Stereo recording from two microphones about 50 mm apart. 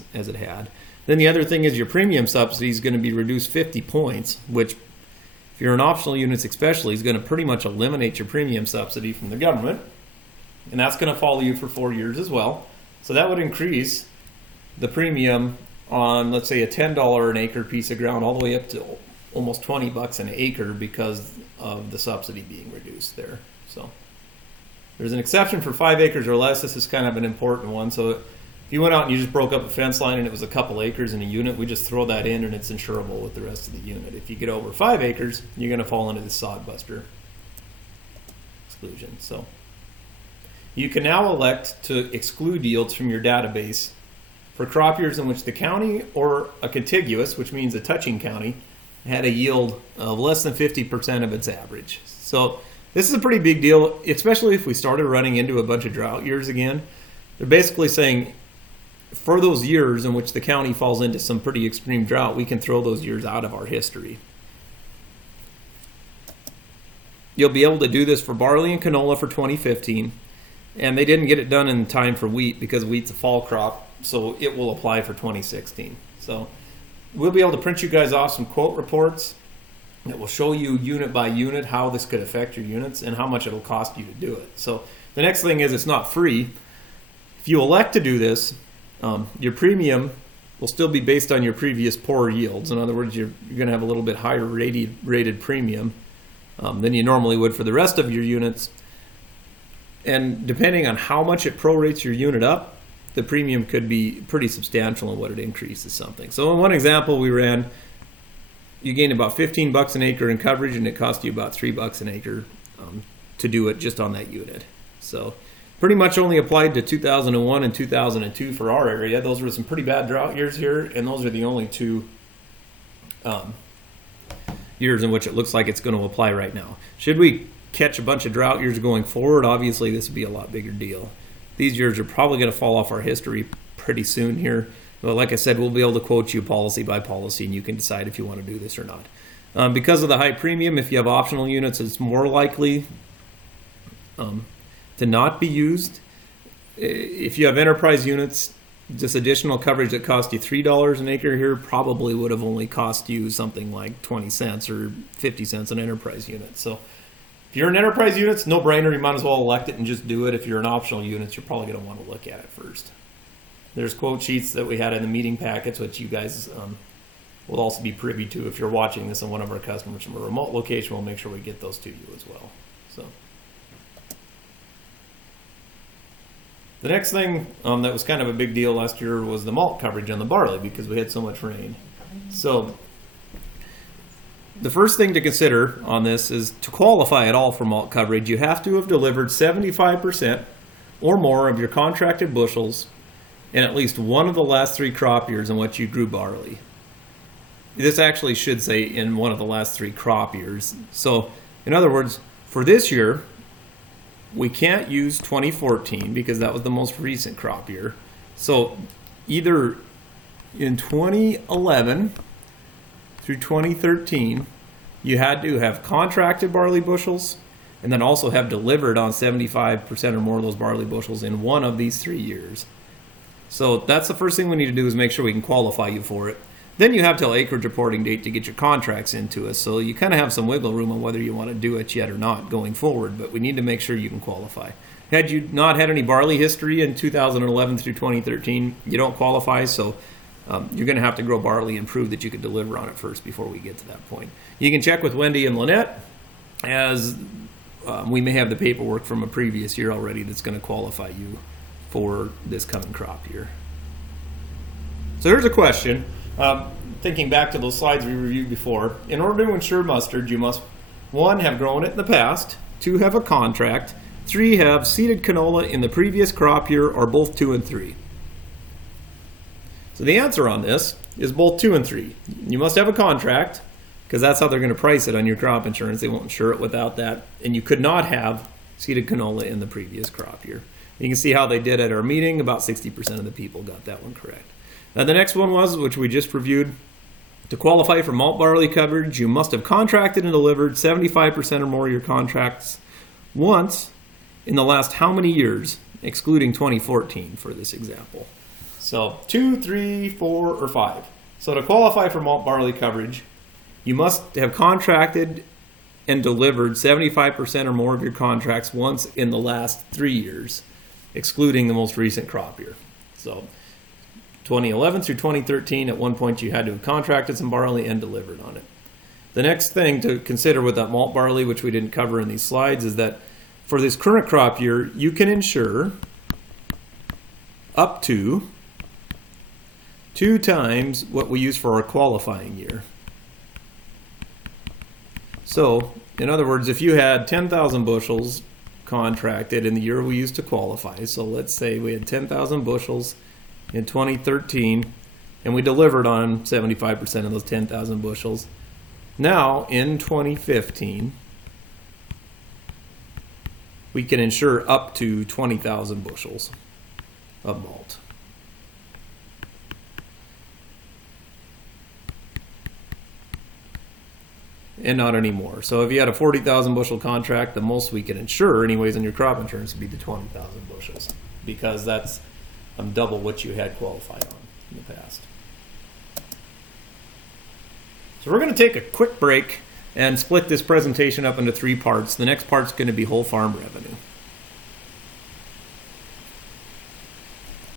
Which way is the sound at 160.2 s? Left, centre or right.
Right.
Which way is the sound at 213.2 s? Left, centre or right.
Right.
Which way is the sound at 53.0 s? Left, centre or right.
Right.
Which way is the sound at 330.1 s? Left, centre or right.
Right.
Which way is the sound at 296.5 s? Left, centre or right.
Right.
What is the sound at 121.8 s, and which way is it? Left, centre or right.
Speech, right.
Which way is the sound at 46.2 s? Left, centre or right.
Right.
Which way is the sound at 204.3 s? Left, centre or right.
Right.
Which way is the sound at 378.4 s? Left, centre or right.
Right.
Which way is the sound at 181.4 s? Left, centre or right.
Right.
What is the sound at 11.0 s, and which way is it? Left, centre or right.
Speech, right.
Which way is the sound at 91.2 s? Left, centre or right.
Right.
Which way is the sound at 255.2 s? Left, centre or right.
Right.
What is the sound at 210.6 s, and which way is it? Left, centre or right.
Speech, right.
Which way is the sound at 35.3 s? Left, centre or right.
Right.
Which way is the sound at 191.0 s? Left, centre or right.
Right.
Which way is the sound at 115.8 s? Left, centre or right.
Right.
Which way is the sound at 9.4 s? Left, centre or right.
Right.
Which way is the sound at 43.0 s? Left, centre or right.
Right.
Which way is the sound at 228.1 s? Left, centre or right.
Right.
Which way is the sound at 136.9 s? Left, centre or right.
Right.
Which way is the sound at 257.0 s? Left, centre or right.
Right.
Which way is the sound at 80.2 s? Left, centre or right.
Right.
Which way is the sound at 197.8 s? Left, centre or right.
Right.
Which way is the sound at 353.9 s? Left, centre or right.
Right.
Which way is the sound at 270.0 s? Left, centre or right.
Right.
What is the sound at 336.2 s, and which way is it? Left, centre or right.
Speech, right.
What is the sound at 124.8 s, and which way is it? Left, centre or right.
Speech, right.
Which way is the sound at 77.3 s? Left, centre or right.
Right.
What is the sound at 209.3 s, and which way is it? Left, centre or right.
Speech, right.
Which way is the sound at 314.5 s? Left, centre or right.
Right.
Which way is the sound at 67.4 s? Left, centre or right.
Right.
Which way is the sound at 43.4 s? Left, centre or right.
Right.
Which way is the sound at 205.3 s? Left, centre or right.
Right.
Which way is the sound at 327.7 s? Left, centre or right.
Right.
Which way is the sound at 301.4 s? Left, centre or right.
Right.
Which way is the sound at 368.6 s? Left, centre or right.
Right.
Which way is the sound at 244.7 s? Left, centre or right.
Right.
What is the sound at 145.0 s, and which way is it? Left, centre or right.
Speech, right.